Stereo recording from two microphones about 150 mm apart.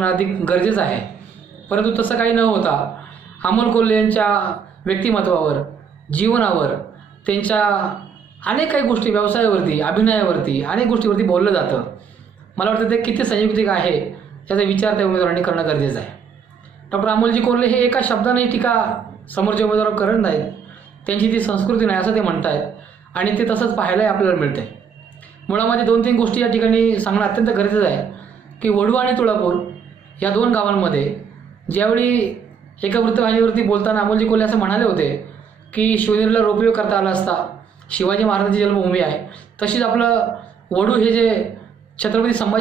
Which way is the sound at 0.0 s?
10° left (ahead or behind).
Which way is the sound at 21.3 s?
10° left (ahead or behind).